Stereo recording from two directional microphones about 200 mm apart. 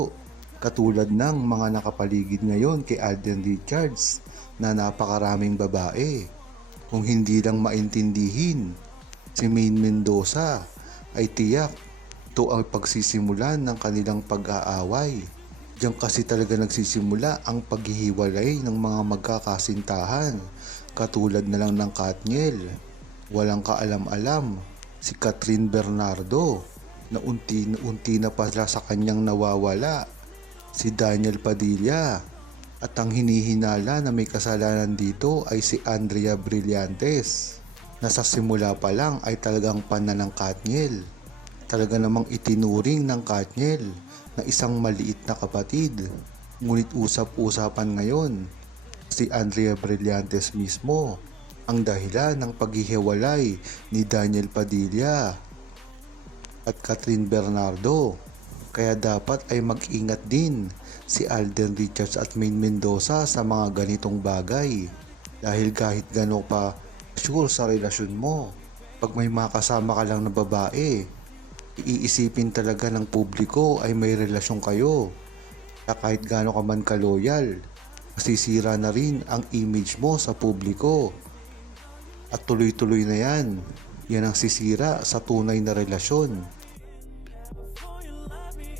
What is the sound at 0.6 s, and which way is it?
Speech, 40° right (ahead or behind).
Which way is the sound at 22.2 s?
40° right (ahead or behind).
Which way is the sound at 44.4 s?
40° right (ahead or behind).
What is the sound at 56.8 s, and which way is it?
Speech, 40° right (ahead or behind).